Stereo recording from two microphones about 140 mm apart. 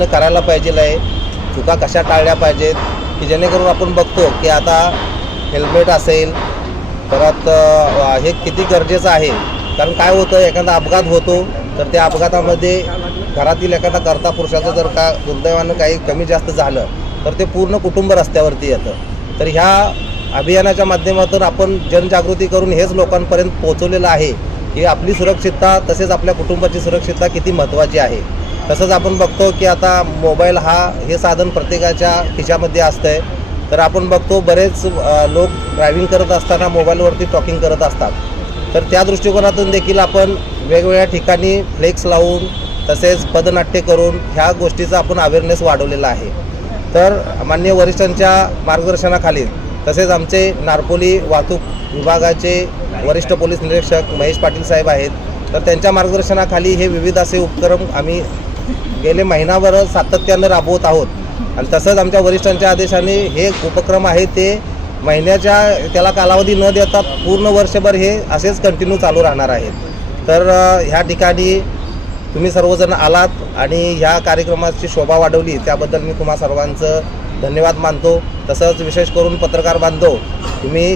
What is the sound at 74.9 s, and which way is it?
Speech, 20° right (ahead or behind).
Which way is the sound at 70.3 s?
20° right (ahead or behind).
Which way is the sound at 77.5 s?
20° right (ahead or behind).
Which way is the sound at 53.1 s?
20° right (ahead or behind).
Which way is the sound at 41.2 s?
20° right (ahead or behind).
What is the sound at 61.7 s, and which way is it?
Speech, 20° right (ahead or behind).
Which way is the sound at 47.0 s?
20° right (ahead or behind).